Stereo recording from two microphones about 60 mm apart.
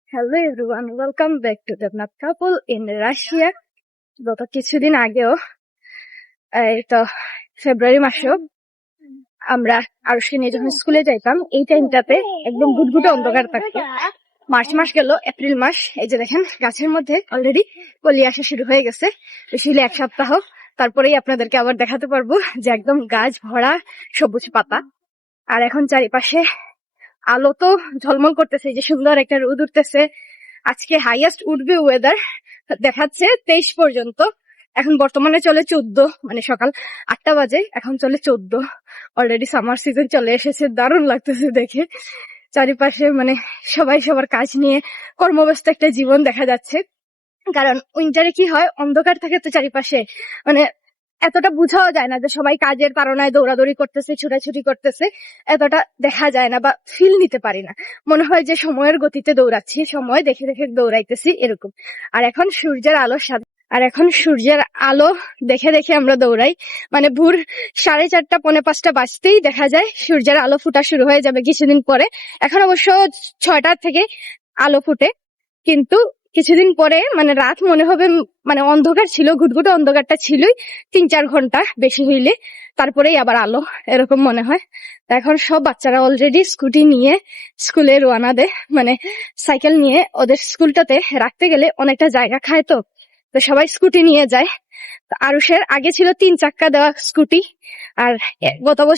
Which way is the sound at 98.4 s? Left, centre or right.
Left.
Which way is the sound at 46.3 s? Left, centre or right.
Left.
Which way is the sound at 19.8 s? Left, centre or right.
Left.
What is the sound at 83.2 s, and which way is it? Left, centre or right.
A woman's voice, left.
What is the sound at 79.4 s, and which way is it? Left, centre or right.
A woman's voice, left.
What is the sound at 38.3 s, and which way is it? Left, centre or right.
Speech, left.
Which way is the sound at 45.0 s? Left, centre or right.
Left.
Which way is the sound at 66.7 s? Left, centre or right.
Left.